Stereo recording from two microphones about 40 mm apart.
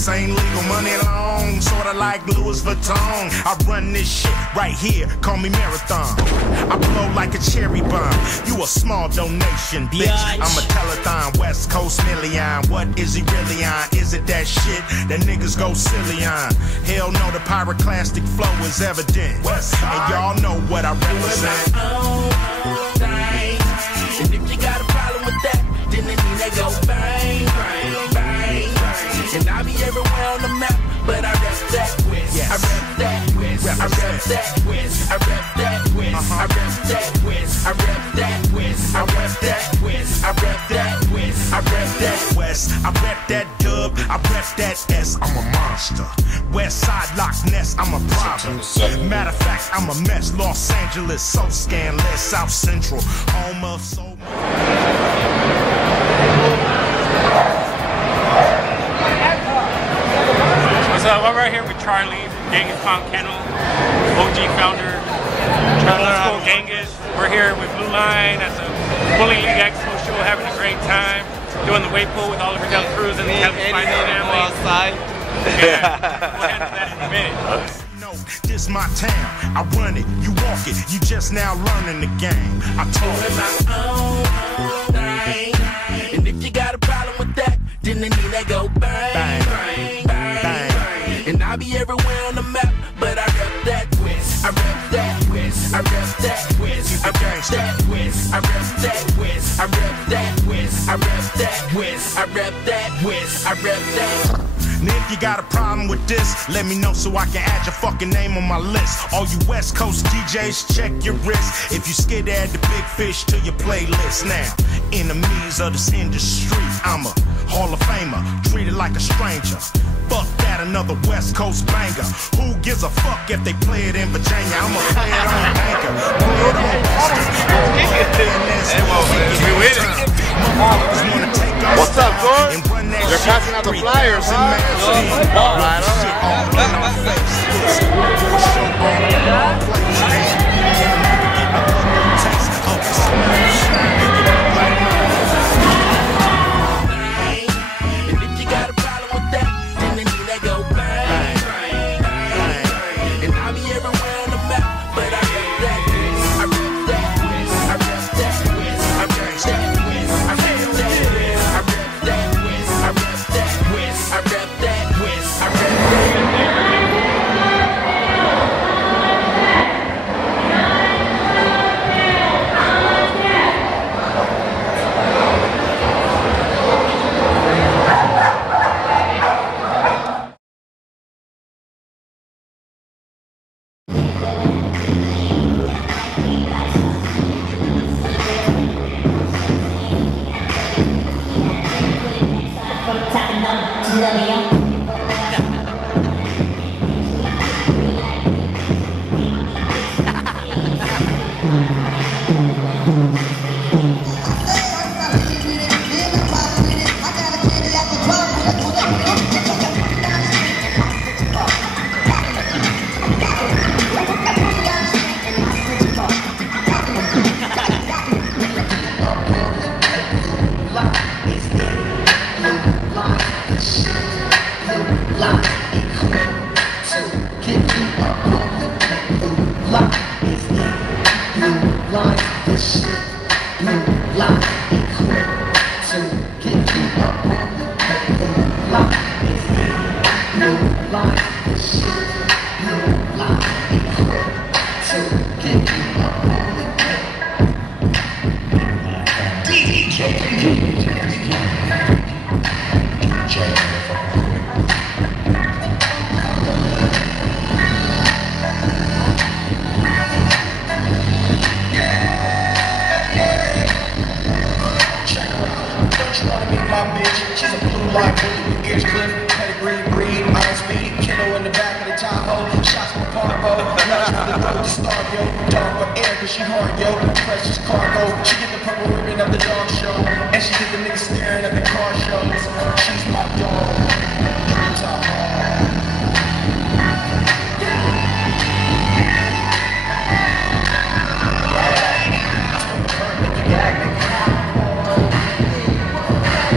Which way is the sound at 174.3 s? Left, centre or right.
Centre.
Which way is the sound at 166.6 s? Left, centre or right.
Centre.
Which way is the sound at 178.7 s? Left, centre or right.
Centre.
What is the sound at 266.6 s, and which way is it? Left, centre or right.
Music, centre.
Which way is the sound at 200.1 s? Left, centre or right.
Centre.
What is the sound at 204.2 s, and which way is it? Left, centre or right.
Music, centre.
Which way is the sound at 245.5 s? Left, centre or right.
Centre.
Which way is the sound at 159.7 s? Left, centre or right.
Centre.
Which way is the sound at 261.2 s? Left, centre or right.
Centre.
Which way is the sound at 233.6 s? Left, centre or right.
Left.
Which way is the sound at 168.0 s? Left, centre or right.
Left.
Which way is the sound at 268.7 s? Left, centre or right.
Centre.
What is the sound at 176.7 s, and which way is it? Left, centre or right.
Bow-wow, centre.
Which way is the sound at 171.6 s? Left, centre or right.
Left.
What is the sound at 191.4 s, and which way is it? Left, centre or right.
Music, centre.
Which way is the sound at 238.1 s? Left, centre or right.
Centre.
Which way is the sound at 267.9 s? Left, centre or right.
Centre.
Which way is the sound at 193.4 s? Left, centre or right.
Centre.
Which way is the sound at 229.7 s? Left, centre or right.
Left.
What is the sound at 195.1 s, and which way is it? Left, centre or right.
Music, centre.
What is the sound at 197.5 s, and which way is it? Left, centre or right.
Music, centre.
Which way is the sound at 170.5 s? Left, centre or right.
Centre.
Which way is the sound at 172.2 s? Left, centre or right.
Centre.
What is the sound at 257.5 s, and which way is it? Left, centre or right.
Music, centre.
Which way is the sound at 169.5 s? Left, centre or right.
Centre.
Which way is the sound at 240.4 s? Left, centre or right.
Centre.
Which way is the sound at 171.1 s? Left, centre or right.
Left.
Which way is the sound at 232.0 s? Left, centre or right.
Left.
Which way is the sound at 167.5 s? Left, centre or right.
Centre.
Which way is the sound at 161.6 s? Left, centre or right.
Centre.